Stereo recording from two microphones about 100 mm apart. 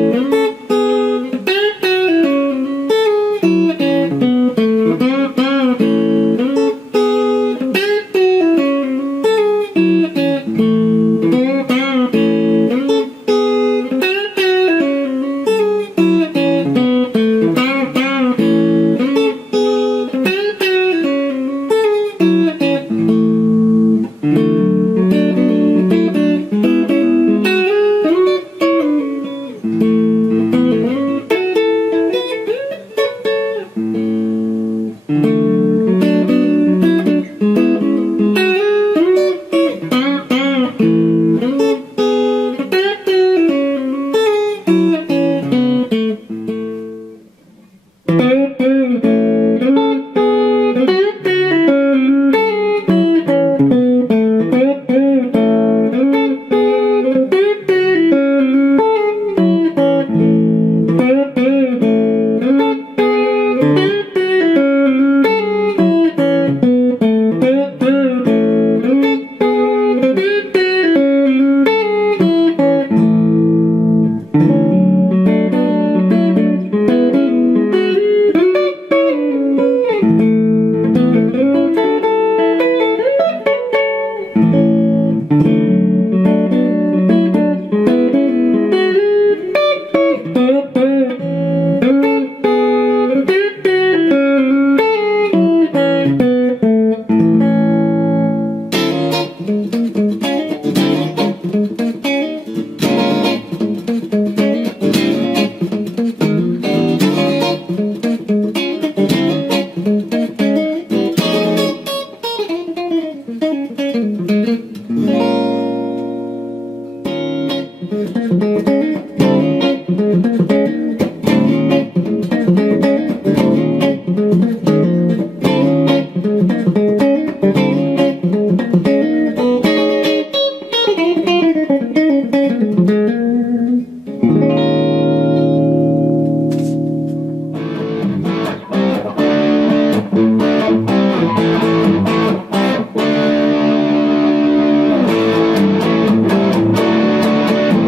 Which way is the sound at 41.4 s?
5° left (ahead or behind).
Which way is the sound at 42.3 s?
5° left (ahead or behind).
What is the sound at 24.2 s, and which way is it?
Music, centre (ahead or behind).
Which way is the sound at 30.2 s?
5° right (ahead or behind).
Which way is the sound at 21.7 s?
Centre (ahead or behind).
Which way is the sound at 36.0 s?
5° left (ahead or behind).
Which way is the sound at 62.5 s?
Centre (ahead or behind).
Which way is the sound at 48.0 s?
5° left (ahead or behind).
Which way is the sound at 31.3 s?
5° left (ahead or behind).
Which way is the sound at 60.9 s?
5° left (ahead or behind).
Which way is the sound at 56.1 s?
Centre (ahead or behind).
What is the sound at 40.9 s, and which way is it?
Music, 15° right (ahead or behind).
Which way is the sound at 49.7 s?
5° left (ahead or behind).